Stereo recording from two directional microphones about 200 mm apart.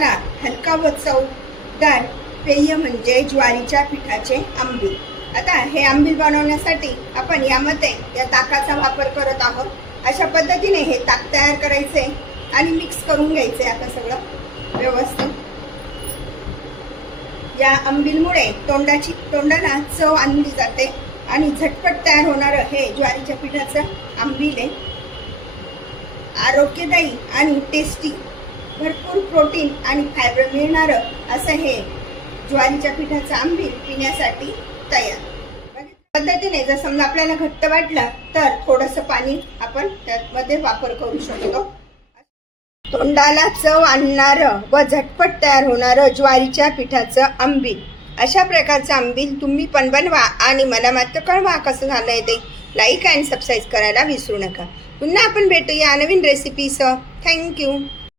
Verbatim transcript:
हलका व चवदार पेय म्हणजे ज्वारीच्या पिठाचे आंबील। आता हे आंबील बनवण्यासाठी आपण यामध्ये या ताकाचा वापर करत आहोत। अशा पद्धतीने हे ताक तयार करायचे आणि मिक्स करून घ्यायचे आता सगळं व्यवस्थित। या आंबीलमुळे तोंडाची तोंडाला चव आणली जाते आणि झटपट तयार होणारं हे ज्वारीच्या पिठाचं आंबील आहे। आरोग्यदायी आणि टेस्टी, भरपूर प्रोटीन आणि फायबर मिळणारं असं हे ज्वारीच्या पिठाचं आंबील पिण्यासाठी तयार। पद्धतीने जर समजा आपल्याला घट्ट वाटलं तर थोडंसं पाणी आपण त्यामध्ये वापर करू शकतो। तोंडाला चव आणणारं व झटपट तयार होणारं ज्वारीच्या पिठाचं आंबील, अशा प्रकारचं आंबील तुम्ही पण बनवा आणि मला मात्र कळवा कसं झालंय ते। लाईक आणि सबस्क्राईब करायला विसरू नका। पुन्हा आपण भेटूया नवीन रेसिपीसह। थँक्यू।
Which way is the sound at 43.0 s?
15° left (ahead or behind).